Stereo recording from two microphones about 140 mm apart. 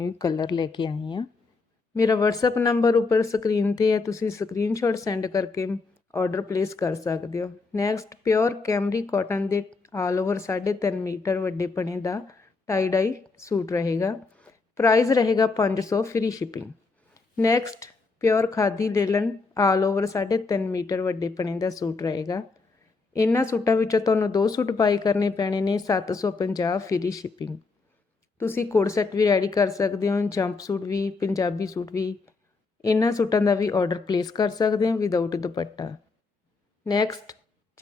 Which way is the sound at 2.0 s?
25° left (ahead or behind).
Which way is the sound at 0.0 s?
25° left (ahead or behind).